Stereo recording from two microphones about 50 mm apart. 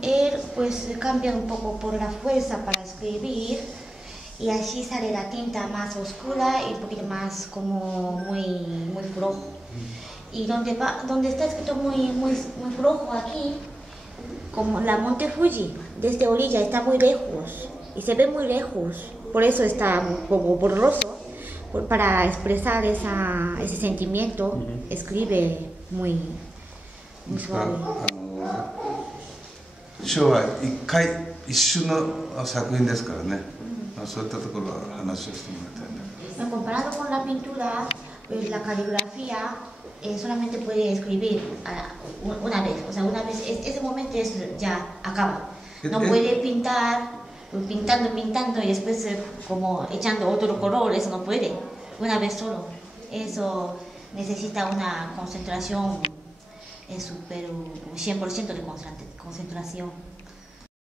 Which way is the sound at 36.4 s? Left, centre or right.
Right.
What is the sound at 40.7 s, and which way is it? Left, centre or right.
A woman's voice, centre.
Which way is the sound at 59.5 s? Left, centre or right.
Centre.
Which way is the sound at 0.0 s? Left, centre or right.
Centre.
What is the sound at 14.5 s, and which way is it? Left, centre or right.
A woman's voice, right.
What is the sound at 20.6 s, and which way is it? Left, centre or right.
A woman's voice, right.